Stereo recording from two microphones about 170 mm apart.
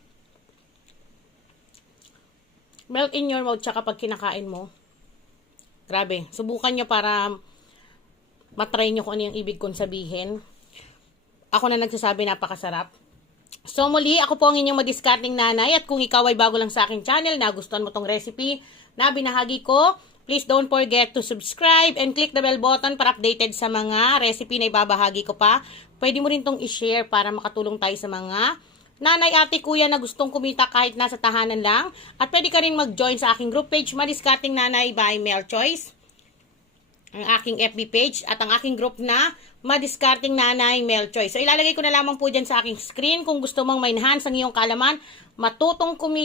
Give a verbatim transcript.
Melt in your mouth tsaka pag kinakain mo. Grabe. Subukan nyo para matry nyo kung ano yung ibig kong sabihin. Ako na nagsasabi, napakasarap. So muli, ako po ang inyong madiskarting nanay. At kung ikaw ay bago lang sa aking channel, nagustuhan mo tong recipe na binahagi ko, please don't forget to subscribe and click the bell button para updated sa mga recipe na ibabahagi ko pa. Pwede mo rin tong i-share para makatulong tayo sa mga nanay, ate, kuya na gustong kumita kahit nasa tahanan lang. At pwede ka rin mag-join sa aking group page, Madiskarting Nanay by Mel Choice. Ang aking F B page at ang aking group na Madiskarting Nanay Mel Choice. So ilalagay ko na lamang po dyan sa aking screen kung gusto mong ma-enhance ang iyong kaalaman, matutong kumita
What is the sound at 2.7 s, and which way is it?
A woman's voice, 30° left (ahead or behind).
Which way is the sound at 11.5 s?
35° left (ahead or behind).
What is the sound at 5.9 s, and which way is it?
A woman's voice, 35° left (ahead or behind).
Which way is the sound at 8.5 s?
35° left (ahead or behind).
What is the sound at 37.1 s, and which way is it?
Speech, 45° left (ahead or behind).